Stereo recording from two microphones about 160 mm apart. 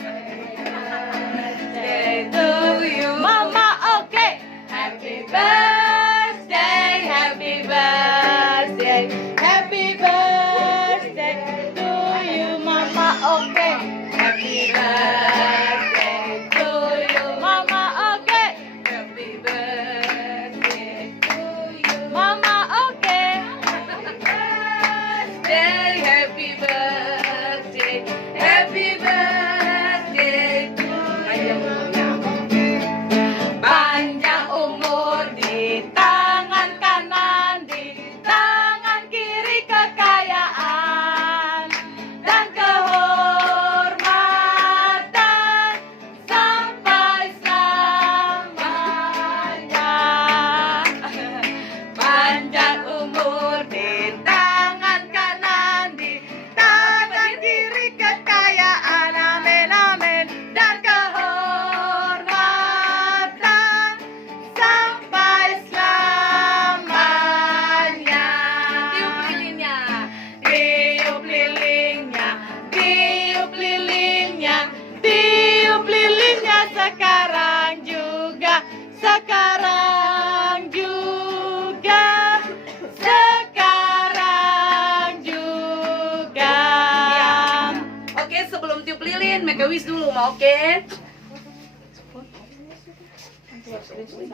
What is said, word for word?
birthday to you. Mama, okay. Happy birthday, happy birthday, happy birthday to you, Mama, okay. Happy birthday to you, Mama, okay. Happy birthday to you, Mama, okay. Happy birthday, happy birthday, happy birthday to you. Panjang umur di tangan kanan, di tangan kiri kekayaan dan kehormatan sampai selamanya. Panjang umur di tangan kanan, di tangan kiri kekayaan, amin amin, dan kehormatan sampai selamanya. Tiup lilinnya, tiup lilingnya, tiup lilingnya, tiup lilingnya sekarang juga, sekarang juga, sekarang juga. Oke, sebelum tiup lilin, make a wish dulu, mau oke?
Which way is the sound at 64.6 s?
20° right (ahead or behind).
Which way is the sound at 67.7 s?
15° right (ahead or behind).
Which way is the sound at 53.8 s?
Centre (ahead or behind).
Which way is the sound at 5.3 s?
10° right (ahead or behind).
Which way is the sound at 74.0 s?
Centre (ahead or behind).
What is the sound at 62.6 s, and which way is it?
Child singing, 20° right (ahead or behind).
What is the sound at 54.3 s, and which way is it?
Music, 15° right (ahead or behind).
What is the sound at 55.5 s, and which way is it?
Child singing, 20° right (ahead or behind).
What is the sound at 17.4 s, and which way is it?
Music, 10° right (ahead or behind).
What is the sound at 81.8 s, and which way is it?
Female singing, 10° right (ahead or behind).